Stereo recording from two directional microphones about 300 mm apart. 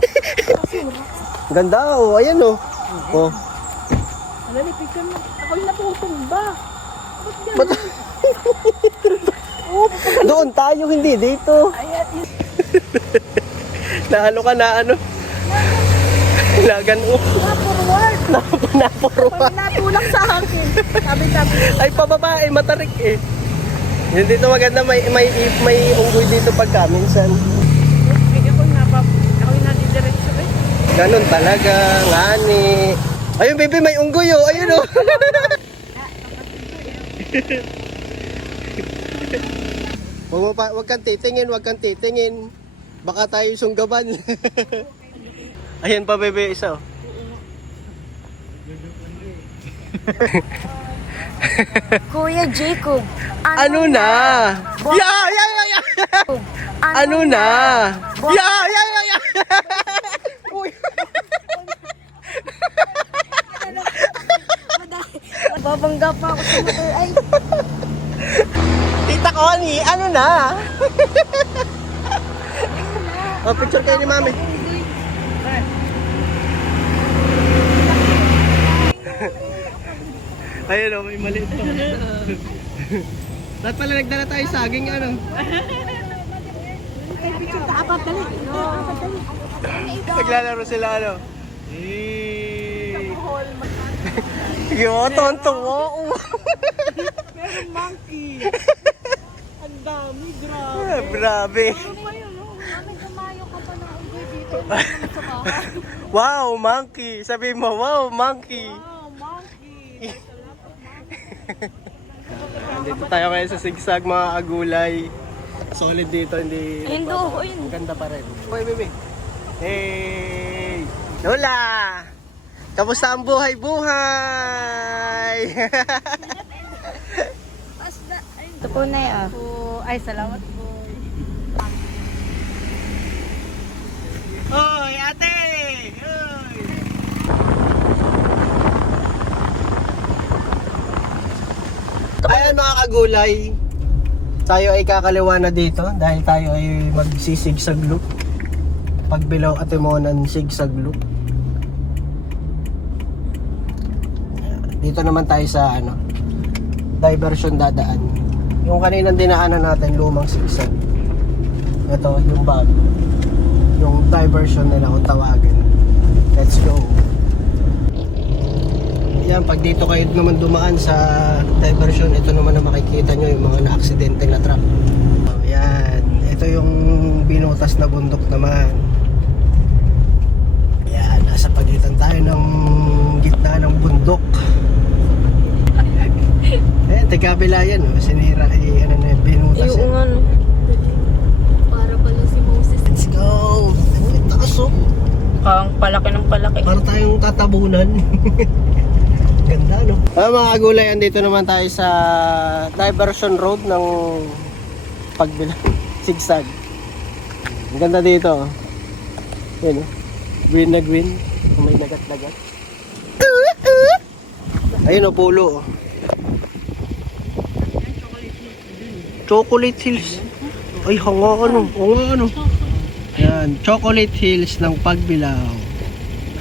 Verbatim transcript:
Ganda oh, ayan oh. Oh. Nalalipikan mo. Ako yung naputumba. Ba't gano'n? Doon tayo, hindi dito. Ayan. Naano ka na ano? Lagan oh. Na-forward. Na-forward. Natulak sa hangin. Sabi-sabi. Ay, pababae, matarik eh. Yung dito maganda, may may may unggoy dito pagka minsan. Ay, ako napap, ako yung nadidiretso eh. Ganon talaga, ngani. Ayun, baby, may unggoy oh. Ayun oh. Wag mo pa, wag kang titingin, wag kang titingin. Baka tayo sunggaban. Ayan pa, baby, isa oh. Kuya Jacob, ano, ano na? na? Ya, ya, ya, ya. Ano, ano na? na? Ya, ya, ya, ya. Uy. Babangga pa ako sa motor. Ay. Tita Connie, ano na? Oh, picture kayo ni Mami. Ayun o, may maliit pa. Dapat pala nagdala tayo saging ano. Picture ka, apat dali. Naglalaro sila ano. Sige mo, tonto mo. Pero monkey. Ang dami, grabe. Grabe. Mami, tumayo ka pa ng unggoy dito. Wow, monkey. Sabi mo, wow, monkey. Wow, monkey. Dito tayo ngayon sa Sigsag, mga agulay. Solid dito, hindi Indo, ang ganda pa rin. Hoy, baby. Hey! Lola! Kamusta ang buhay-buhay? Ito po na yan. Ay, salamat po. Hoy, ate! Hoy! Ayan mga kagulay, tayo ay kakaliwa na dito dahil tayo ay magsisigsag loop. Pagbilaw Atimonan sigsag loop. Dito naman tayo sa ano, diversion dadaan. Yung kaninang dinaanan natin, lumang sigsag. Ito, yung bago. Yung diversion nila kung tawagin. Let's go. Yan, pag dito kayo naman dumaan sa diversion, ito naman na makikita nyo yung mga na-aksidente na truck. Oh, yan, ito yung binutas na bundok naman. Yan, nasa pagitan tayo ng gitna ng bundok. Eh, taga-kabila yan, oh. Sinira, eh, ano na, binutas yung yan. Ano, para pala si Moses. Let's go! Ano yung taas, oh? Ang palaki ng palaki. Para tayong tatabunan. Ganda, no? Ah, mga kagulay, andito naman tayo sa diversion road ng pagbilang sigsag. Ang ganda dito. Yan, no? Green na green. May lagat-lagat. Ayun, no, pulo. Chocolate Hills. Ay, hanga ano. Hanga ano. Yan, Chocolate Hills ng Pagbilao.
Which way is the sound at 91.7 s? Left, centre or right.
Centre.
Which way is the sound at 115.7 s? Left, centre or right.
Right.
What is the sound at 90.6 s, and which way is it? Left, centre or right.
Speech, centre.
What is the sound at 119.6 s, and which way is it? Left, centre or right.
Speech, centre.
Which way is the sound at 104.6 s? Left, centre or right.
Centre.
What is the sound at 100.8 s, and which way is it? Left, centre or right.
A man's voice, centre.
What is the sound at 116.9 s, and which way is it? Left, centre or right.
Speech, centre.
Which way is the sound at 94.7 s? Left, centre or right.
Centre.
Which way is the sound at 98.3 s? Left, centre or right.
Centre.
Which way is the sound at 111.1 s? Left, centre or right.
Centre.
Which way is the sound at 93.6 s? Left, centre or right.
Centre.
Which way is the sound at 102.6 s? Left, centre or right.
Centre.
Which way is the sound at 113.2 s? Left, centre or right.
Centre.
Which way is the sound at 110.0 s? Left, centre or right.
Centre.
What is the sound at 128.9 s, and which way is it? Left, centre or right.
Speech, centre.